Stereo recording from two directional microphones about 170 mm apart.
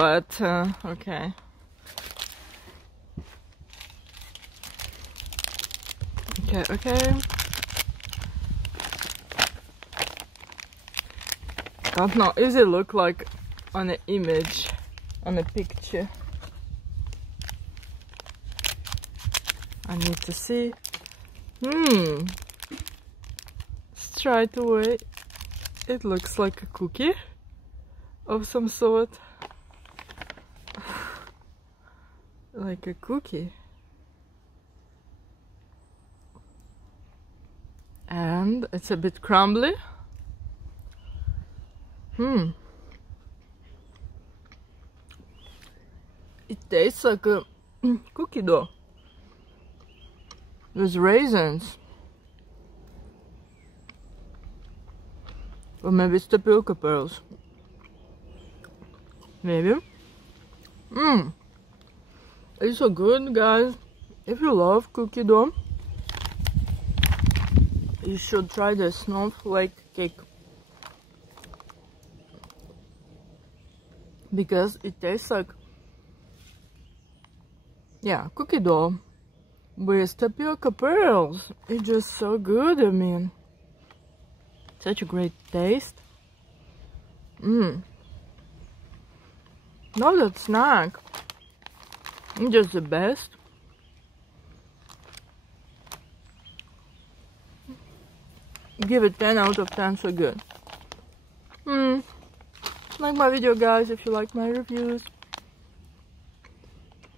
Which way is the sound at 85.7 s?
15° right (ahead or behind).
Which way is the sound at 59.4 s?
10° right (ahead or behind).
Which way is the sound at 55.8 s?
25° right (ahead or behind).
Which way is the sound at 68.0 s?
15° right (ahead or behind).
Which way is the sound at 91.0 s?
25° right (ahead or behind).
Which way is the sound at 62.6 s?
25° right (ahead or behind).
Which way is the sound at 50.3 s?
20° right (ahead or behind).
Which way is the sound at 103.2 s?
15° right (ahead or behind).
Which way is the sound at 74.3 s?
20° right (ahead or behind).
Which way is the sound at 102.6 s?
30° right (ahead or behind).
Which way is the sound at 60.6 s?
15° right (ahead or behind).